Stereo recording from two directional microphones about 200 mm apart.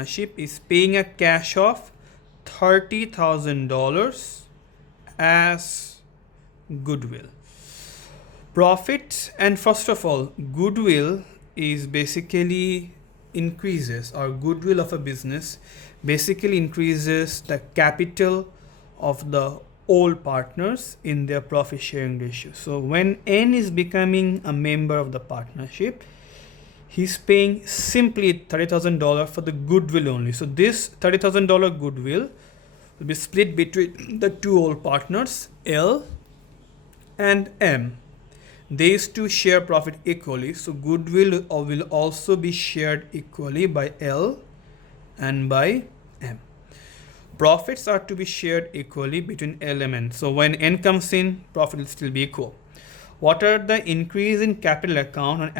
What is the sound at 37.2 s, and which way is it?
Speech, 50° left (ahead or behind).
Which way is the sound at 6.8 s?
50° left (ahead or behind).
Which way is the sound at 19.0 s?
45° left (ahead or behind).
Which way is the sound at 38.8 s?
55° left (ahead or behind).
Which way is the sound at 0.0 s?
50° left (ahead or behind).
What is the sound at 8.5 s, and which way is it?
Speech, 45° left (ahead or behind).